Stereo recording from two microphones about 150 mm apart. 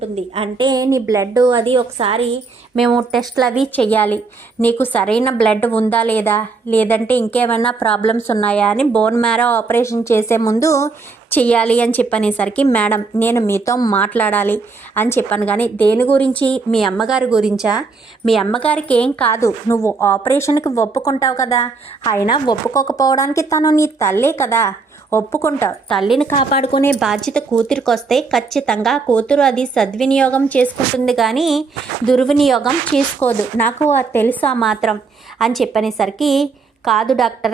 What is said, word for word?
ఉంటుంది. అంటే నీ బ్లడ్ అది ఒకసారి మేము టెస్ట్లు అవి చెయ్యాలి, నీకు సరైన బ్లడ్ ఉందా లేదా, లేదంటే ఇంకేమైనా ప్రాబ్లమ్స్ ఉన్నాయా అని బోన్ మ్యారో ఆపరేషన్ చేసే ముందు చెయ్యాలి అని చెప్పనేసరికి, మేడం నేను మీతో మాట్లాడాలి అని చెప్పాను. కానీ దేని గురించి? మీ అమ్మగారి గురించా? మీ అమ్మగారికి ఏం కాదు, నువ్వు ఆపరేషన్కి ఒప్పుకుంటావు కదా, అయినా ఒప్పుకోకపోవడానికి తను నీ తల్లే కదా, ఒప్పుకుంటావు. తల్లిని కాపాడుకునే బాధ్యత కూతురికి వస్తే ఖచ్చితంగా కూతురు అది సద్వినియోగం చేసుకుంటుంది కానీ దుర్వినియోగం చేసుకోదు, నాకు తెలుసా మాత్రం అని చెప్పనేసరికి, కాదు డాక్టర్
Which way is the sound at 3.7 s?
10° left (ahead or behind).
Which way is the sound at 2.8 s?
Centre (ahead or behind).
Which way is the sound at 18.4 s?
10° left (ahead or behind).